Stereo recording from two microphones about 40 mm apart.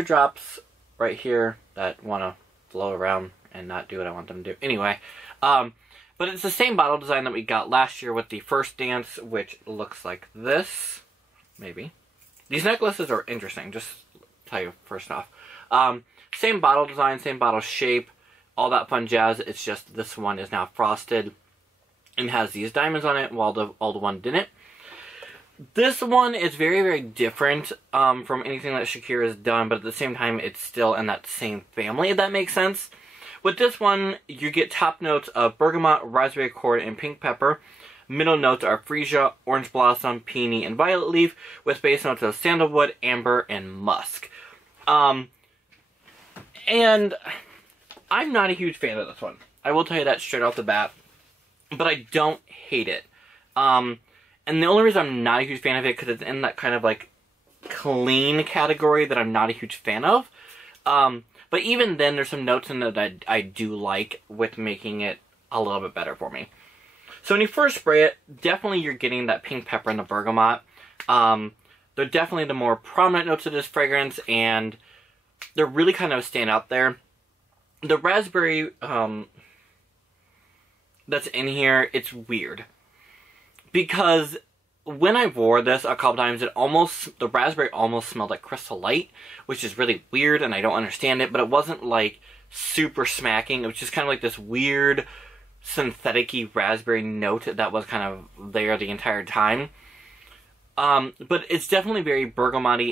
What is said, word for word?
drops right here that want to flow around and not do what I want them to do. Anyway, um, but it's the same bottle design that we got last year with the First Dance, which looks like this. Maybe. These necklaces are interesting, just to tell you first off. Um, same bottle design, same bottle shape, all that fun jazz. It's just this one is now frosted and has these diamonds on it, while the old one didn't. This one is very, very different um, from anything that Shakira has done, but at the same time, it's still in that same family, if that makes sense. With this one, you get top notes of bergamot, raspberry accord, and pink pepper. Middle notes are freesia, orange blossom, peony, and violet leaf, with base notes of sandalwood, amber, and musk. Um, and I'm not a huge fan of this one. I will tell you that straight off the bat, but I don't hate it. Um... And the only reason I'm not a huge fan of it, because it's in that kind of, like, clean category that I'm not a huge fan of. Um, but even then, there's some notes in it that I, I do like with making it a little bit better for me. So when you first spray it, definitely you're getting that pink pepper and the bergamot. Um, they're definitely the more prominent notes of this fragrance, and they're really kind of stand out there. The raspberry um, that's in here, it's weird. Because when I wore this a couple times, it almost, the raspberry almost smelled like Crystal Light, which is really weird and I don't understand it, but it wasn't like super smacking. It was just kind of like this weird synthetic-y raspberry note that was kind of there the entire time. Um, but it's definitely very bergamot-y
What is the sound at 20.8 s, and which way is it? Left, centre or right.
Speech, centre.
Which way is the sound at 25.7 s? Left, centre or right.
Centre.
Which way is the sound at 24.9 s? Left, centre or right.
Right.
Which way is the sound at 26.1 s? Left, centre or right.
Centre.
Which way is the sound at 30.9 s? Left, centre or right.
Centre.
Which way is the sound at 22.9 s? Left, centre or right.
Right.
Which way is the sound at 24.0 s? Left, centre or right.
Centre.